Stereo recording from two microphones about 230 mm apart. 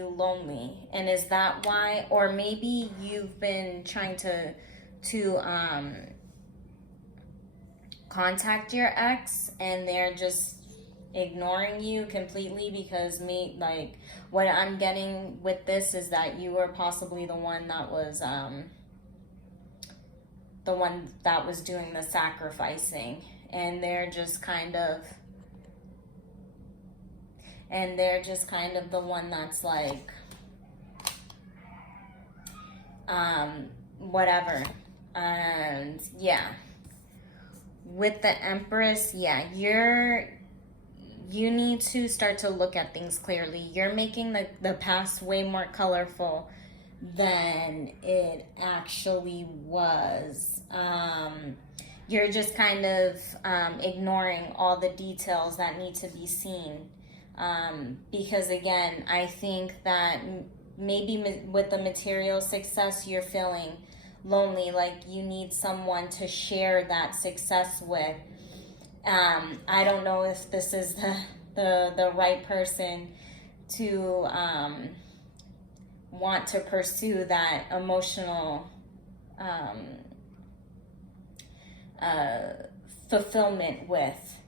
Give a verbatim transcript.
lonely, and is that why? Or maybe you've been trying to to um contact your ex and they're just ignoring you completely, because me like what I'm getting with this is that you were possibly the one that was um the one that was doing the sacrificing, and they're just kind of and they're just kind of the one that's like um whatever. And yeah, with the Empress, yeah, you're you need to start to look at things clearly. You're making the, the past way more colorful than it actually was. Um, you're just kind of um, ignoring all the details that need to be seen. Um, because again, I think that maybe with the material success, you're feeling lonely, like you need someone to share that success with. Um, I don't know if this is the, the, the right person to um, want to pursue that emotional um, uh, fulfillment with.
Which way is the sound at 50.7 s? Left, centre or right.
Left.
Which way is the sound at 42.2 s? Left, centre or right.
Centre.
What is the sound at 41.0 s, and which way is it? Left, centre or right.
Speech, centre.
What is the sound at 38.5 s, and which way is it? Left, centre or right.
A woman's voice, centre.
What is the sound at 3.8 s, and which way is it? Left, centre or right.
A woman's voice, centre.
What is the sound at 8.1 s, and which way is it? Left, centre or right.
A woman's voice, centre.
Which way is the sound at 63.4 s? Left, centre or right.
Centre.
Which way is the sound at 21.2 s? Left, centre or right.
Centre.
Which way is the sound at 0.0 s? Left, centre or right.
Centre.